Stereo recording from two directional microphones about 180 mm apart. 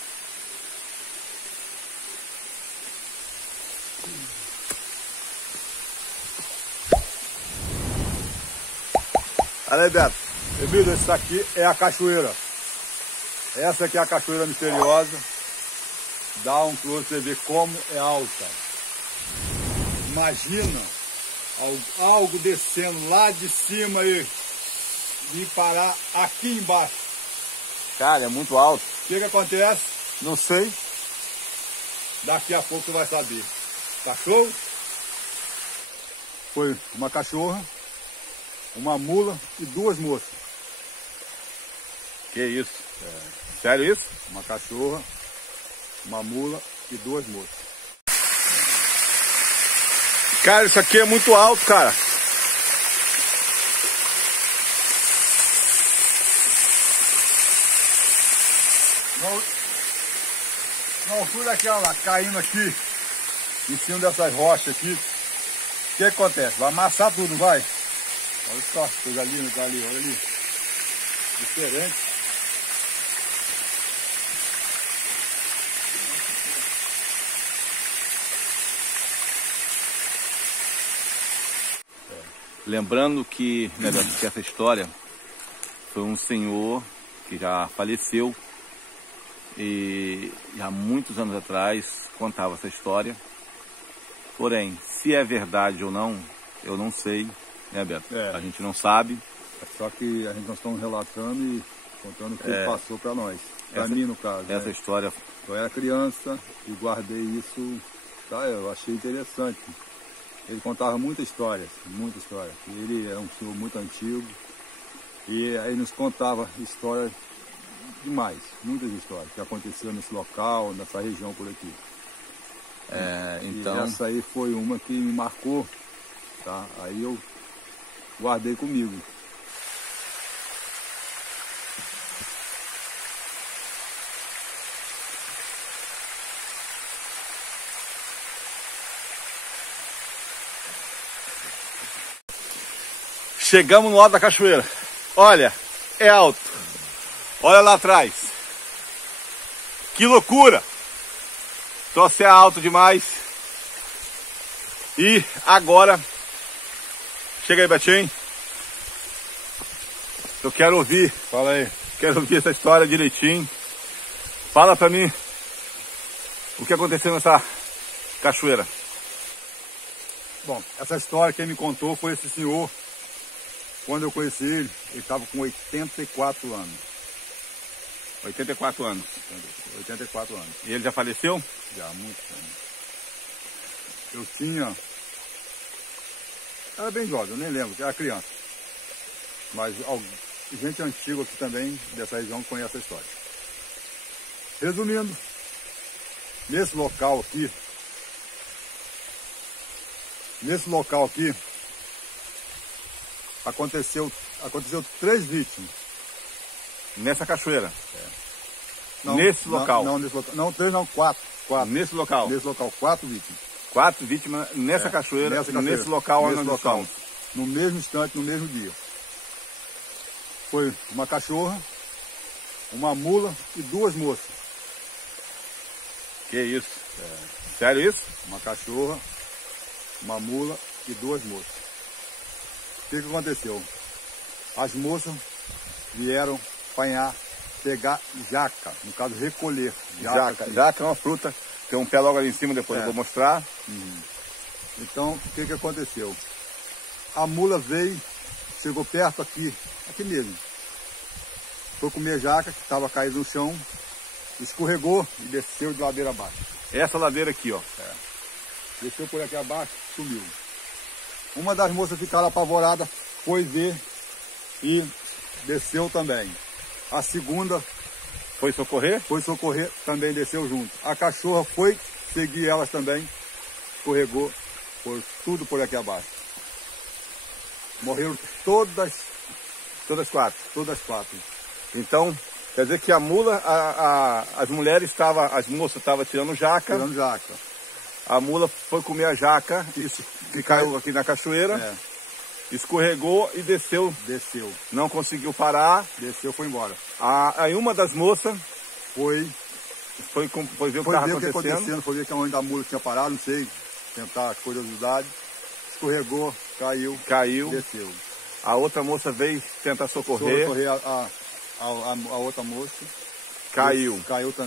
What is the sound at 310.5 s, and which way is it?
Speech, 25° left (ahead or behind).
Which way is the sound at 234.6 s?
20° left (ahead or behind).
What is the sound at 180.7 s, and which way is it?
Speech, 10° right (ahead or behind).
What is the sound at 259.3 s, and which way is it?
Speech, 10° left (ahead or behind).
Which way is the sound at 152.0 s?
5° left (ahead or behind).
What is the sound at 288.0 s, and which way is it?
Speech, 15° right (ahead or behind).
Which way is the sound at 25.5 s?
50° right (ahead or behind).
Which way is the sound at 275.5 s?
20° left (ahead or behind).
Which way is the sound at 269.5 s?
15° left (ahead or behind).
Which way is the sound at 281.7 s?
20° right (ahead or behind).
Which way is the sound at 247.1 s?
20° left (ahead or behind).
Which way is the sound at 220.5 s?
20° left (ahead or behind).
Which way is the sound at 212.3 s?
20° left (ahead or behind).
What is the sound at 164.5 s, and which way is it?
Speech, 10° right (ahead or behind).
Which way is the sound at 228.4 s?
20° left (ahead or behind).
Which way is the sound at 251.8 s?
20° left (ahead or behind).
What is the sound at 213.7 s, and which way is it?
Speech, 10° right (ahead or behind).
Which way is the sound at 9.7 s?
15° left (ahead or behind).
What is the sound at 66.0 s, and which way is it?
Speech, 15° left (ahead or behind).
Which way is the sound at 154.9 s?
5° left (ahead or behind).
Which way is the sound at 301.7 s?
20° left (ahead or behind).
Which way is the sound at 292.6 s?
15° right (ahead or behind).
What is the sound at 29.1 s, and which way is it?
Speech, 45° right (ahead or behind).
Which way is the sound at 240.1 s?
20° right (ahead or behind).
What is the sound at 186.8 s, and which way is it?
Speech, 15° left (ahead or behind).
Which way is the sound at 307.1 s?
15° right (ahead or behind).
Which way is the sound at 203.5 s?
15° left (ahead or behind).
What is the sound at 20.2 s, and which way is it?
Speech, 60° right (ahead or behind).